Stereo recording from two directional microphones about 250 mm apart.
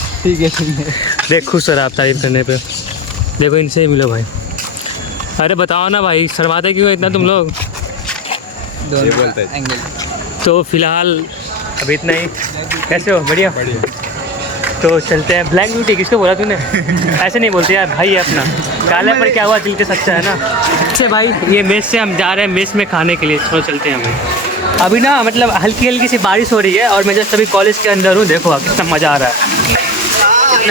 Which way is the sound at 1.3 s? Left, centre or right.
Centre.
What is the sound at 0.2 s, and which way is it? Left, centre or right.
Speech, centre.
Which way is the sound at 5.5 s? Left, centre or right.
Left.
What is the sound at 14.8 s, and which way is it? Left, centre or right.
Speech, centre.